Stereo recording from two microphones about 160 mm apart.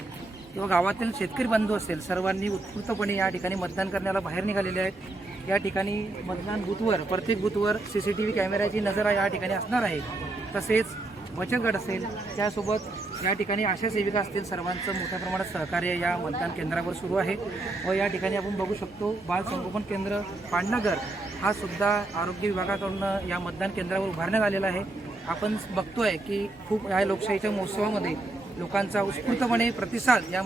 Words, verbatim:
किंवा गावातील शेतकरी बंधू असेल सर्वांनी उत्स्फूर्तपणे या ठिकाणी मतदान करण्याला बाहेर निघालेले आहेत। या ठिकाणी मतदान बूथवर प्रत्येक बूथवर सी सी टी व्ही कॅमेऱ्याची नजर या ठिकाणी असणार आहे। तसेच बचत गट असेल त्यासोबत या ठिकाणी आशा सेविका असतील सर्वांचं मोठ्या प्रमाणात सहकार्य या मतदान केंद्रावर सुरू आहे। व या ठिकाणी आपण बघू शकतो बाल संगोपन केंद्र पांडनगर हा सुद्धा आरोग्य विभागाकडून या मतदान केंद्रावर उभारण्यात आलेला आहे। आपण बघतोय की खूप या लोकशाहीच्या महोत्सवामध्ये लोकांचा उत्स्फूर्तपणे प्रतिसाद या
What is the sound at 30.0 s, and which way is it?
Speech, centre (ahead or behind).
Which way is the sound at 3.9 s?
5° left (ahead or behind).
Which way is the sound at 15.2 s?
Centre (ahead or behind).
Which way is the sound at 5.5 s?
15° left (ahead or behind).